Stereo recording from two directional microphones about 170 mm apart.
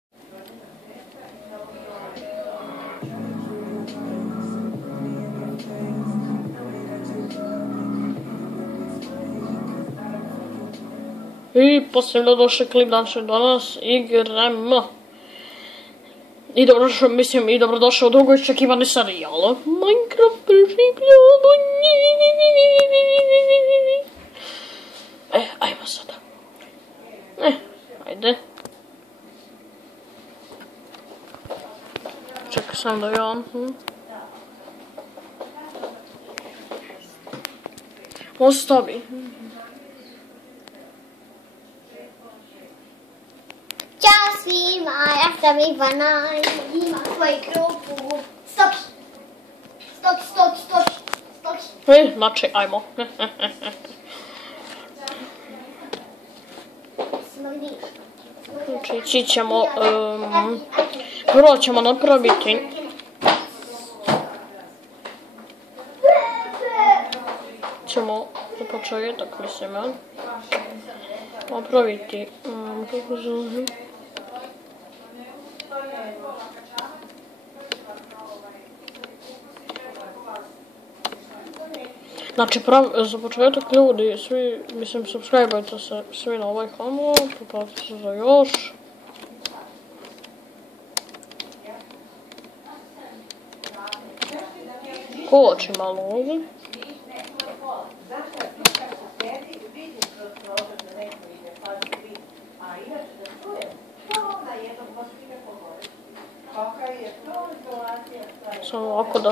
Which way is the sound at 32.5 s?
5° left (ahead or behind).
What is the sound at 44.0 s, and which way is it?
Child singing, 15° right (ahead or behind).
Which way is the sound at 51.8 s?
5° left (ahead or behind).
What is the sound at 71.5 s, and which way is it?
Speech, 5° right (ahead or behind).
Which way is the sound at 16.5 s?
Centre (ahead or behind).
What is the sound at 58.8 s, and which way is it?
Speech, centre (ahead or behind).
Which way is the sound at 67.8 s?
5° right (ahead or behind).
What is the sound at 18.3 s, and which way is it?
Speech, 15° right (ahead or behind).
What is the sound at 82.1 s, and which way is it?
Speech, 5° left (ahead or behind).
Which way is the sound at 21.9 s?
5° right (ahead or behind).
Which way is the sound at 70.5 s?
5° right (ahead or behind).